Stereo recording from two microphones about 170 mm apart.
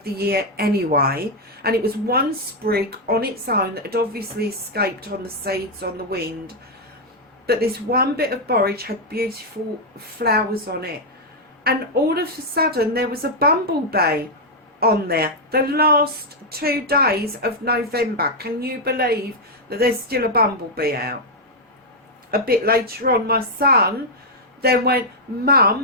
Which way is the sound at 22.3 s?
65° right (ahead or behind).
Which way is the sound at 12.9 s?
65° right (ahead or behind).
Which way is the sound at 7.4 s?
65° right (ahead or behind).